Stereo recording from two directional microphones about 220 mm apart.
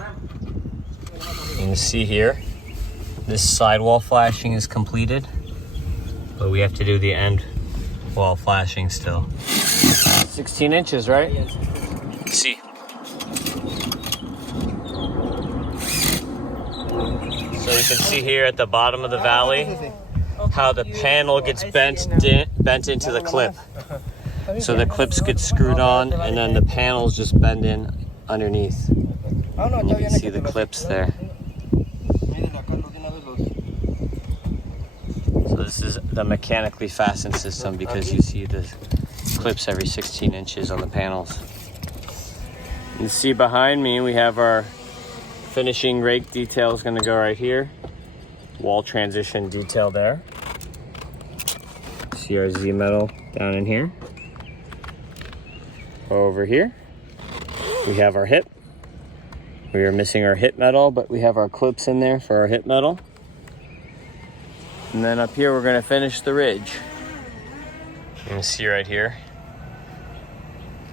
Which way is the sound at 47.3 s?
5° left (ahead or behind).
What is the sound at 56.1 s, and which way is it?
Speech, 45° right (ahead or behind).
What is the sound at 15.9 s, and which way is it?
Ratchet, 30° left (ahead or behind).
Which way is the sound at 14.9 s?
20° left (ahead or behind).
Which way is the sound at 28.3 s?
45° left (ahead or behind).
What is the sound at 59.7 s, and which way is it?
Speech, 40° right (ahead or behind).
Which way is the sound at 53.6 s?
75° left (ahead or behind).